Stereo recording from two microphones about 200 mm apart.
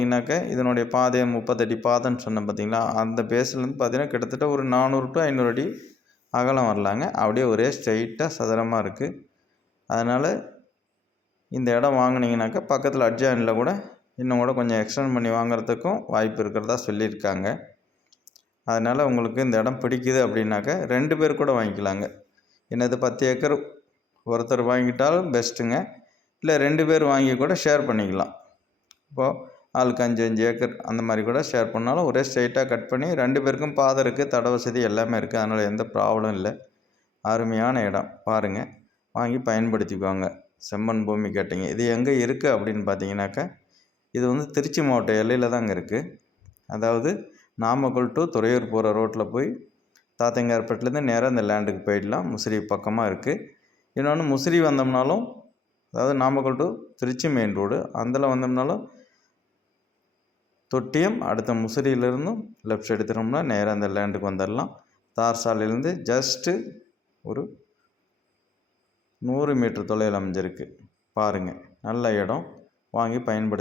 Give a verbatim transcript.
பார்த்தீங்கன்னாக்க இதனுடைய பாதை முப்பது அடி பாதைன்னு சொன்னேன் பார்த்தீங்களா, அந்த பேஸ்லேருந்து பார்த்தீங்கன்னா கிட்டத்தட்ட ஒரு நானூறு டு ஐநூறு அடி அகலம் வரலாங்க. அப்படியே ஒரே ஸ்ட்ரைட்டாக சதுரமாக இருக்குது. அதனால் இந்த இடம் வாங்கினீங்கனாக்கா பக்கத்தில் அட்ஜாயினில் கூட இன்னும் கூட கொஞ்சம் எக்ஸ்டெண்ட் பண்ணி வாங்குறதுக்கும் வாய்ப்பு இருக்கிறதா சொல்லியிருக்காங்க. அதனால் உங்களுக்கு இந்த இடம் பிடிக்குது அப்படின்னாக்கா ரெண்டு பேர் கூட வாங்கிக்கலாங்க. என்னது பத்து ஏக்கர் ஒருத்தர் வாங்கிட்டாலும் பெஸ்ட்டுங்க. இல்லை ரெண்டு பேர் வாங்கி கூட ஷேர் பண்ணிக்கலாம். இப்போது ஆளுக்கு அஞ்சு அஞ்சு ஏக்கர் அந்த மாதிரி கூட ஷேர் பண்ணாலும் ஒரே ஸ்ட்ரைட்டாக கட் பண்ணி ரெண்டு பேருக்கும் பாதை இருக்குது, தட வசதி எல்லாமே இருக்குது. அதனால் எந்த ப்ராப்ளம் இல்லை. அருமையான இடம் பாருங்கள், வாங்கி பயன்படுத்திக்குவாங்க. செம்மண் பூமி கேட்டிங்க, இது எங்கே இருக்குது அப்படின்னு பார்த்தீங்கன்னாக்கா இது வந்து திருச்சி மாவட்ட எல்லையில் தாங்க இருக்குது. அதாவது நாமக்கல் டு துறையூர் போகிற ரோட்டில் போய் தாத்தங்கார்பேட்டிலேருந்து நேராக இந்த லேண்டுக்கு போயிடலாம். முசிறி பக்கமாக இருக்குது. இன்னொன்று முசிறி வந்தோம்னாலும், அதாவது Namakkal to Trichy main road, அதில் வந்தோம்னாலும் தொட்டியம் அடுத்த முசிறியிலிருந்தும் லெஃப்ட் சைடு திரும்பினா நேராக அந்த லேண்டுக்கு வந்துடலாம். தார் சாலையிலேருந்து ஜஸ்ட்டு ஒரு நூறு மீட்டர் தொலைவில் அமைஞ்சிருக்கு. பாருங்கள், நல்ல இடம், வாங்கி பயன்படுத்தி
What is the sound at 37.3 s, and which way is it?
Speech, 10° left (ahead or behind).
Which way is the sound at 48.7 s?
10° left (ahead or behind).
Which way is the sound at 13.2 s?
10° left (ahead or behind).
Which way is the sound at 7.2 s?
10° left (ahead or behind).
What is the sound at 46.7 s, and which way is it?
Speech, 15° left (ahead or behind).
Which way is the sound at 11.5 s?
Centre (ahead or behind).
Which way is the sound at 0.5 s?
10° left (ahead or behind).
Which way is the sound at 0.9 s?
Centre (ahead or behind).